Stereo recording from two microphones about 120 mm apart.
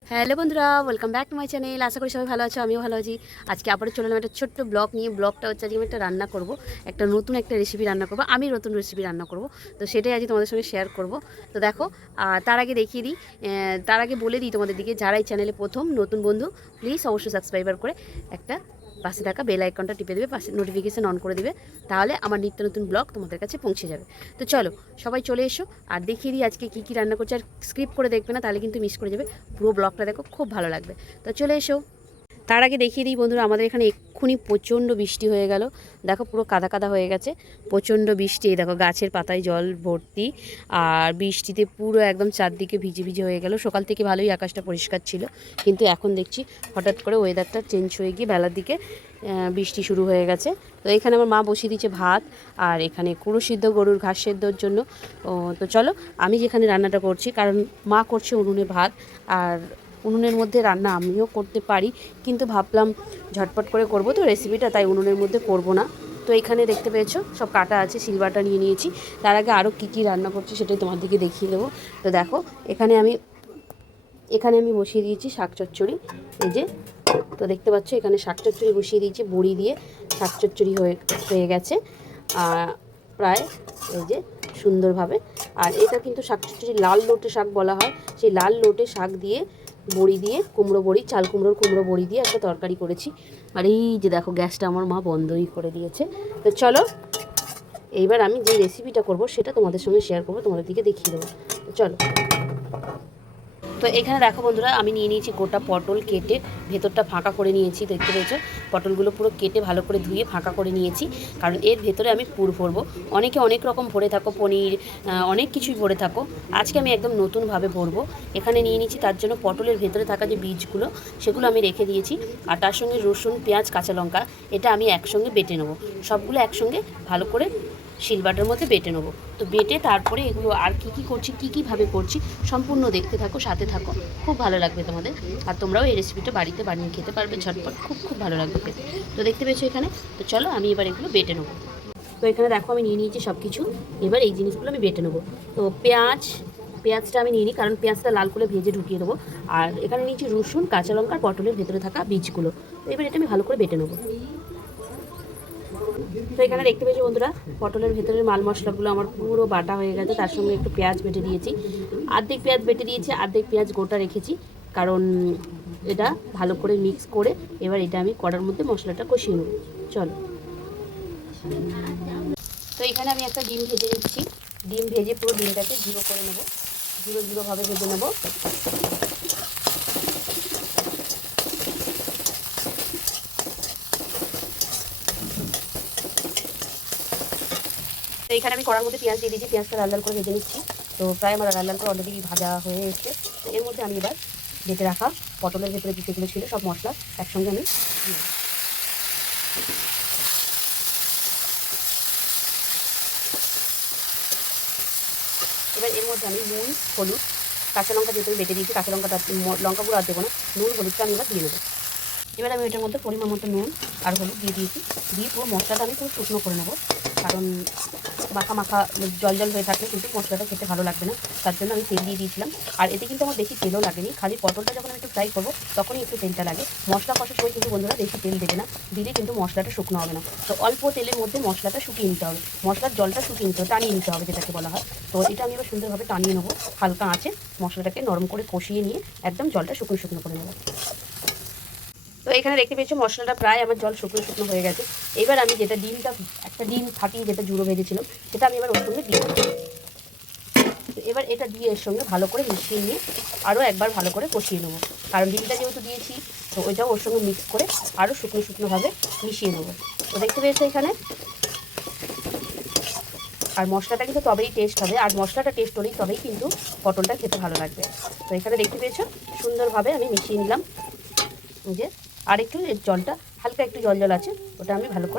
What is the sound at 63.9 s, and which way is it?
A woman's voice, centre (ahead or behind).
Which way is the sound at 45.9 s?
35° right (ahead or behind).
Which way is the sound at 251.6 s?
5° right (ahead or behind).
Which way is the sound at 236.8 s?
5° right (ahead or behind).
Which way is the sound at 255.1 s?
5° right (ahead or behind).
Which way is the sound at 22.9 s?
10° right (ahead or behind).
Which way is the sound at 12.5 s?
Centre (ahead or behind).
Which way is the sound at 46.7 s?
10° right (ahead or behind).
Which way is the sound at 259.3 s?
Centre (ahead or behind).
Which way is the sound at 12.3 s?
20° right (ahead or behind).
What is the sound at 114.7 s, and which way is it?
A woman's voice, 5° left (ahead or behind).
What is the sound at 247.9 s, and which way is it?
Speech, 10° right (ahead or behind).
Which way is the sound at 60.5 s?
20° right (ahead or behind).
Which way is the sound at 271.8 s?
Centre (ahead or behind).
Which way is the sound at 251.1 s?
20° right (ahead or behind).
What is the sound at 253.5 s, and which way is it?
Frying, 5° right (ahead or behind).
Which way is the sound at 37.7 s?
30° right (ahead or behind).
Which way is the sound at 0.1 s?
5° right (ahead or behind).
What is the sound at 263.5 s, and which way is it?
Frying, centre (ahead or behind).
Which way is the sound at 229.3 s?
Centre (ahead or behind).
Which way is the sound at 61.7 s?
10° right (ahead or behind).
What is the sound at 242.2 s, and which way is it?
Stir, 5° right (ahead or behind).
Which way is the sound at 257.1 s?
Centre (ahead or behind).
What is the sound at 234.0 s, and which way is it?
Speech, 15° right (ahead or behind).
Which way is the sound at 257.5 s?
15° right (ahead or behind).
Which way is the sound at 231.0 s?
Centre (ahead or behind).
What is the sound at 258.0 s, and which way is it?
Frying, centre (ahead or behind).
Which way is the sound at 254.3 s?
10° right (ahead or behind).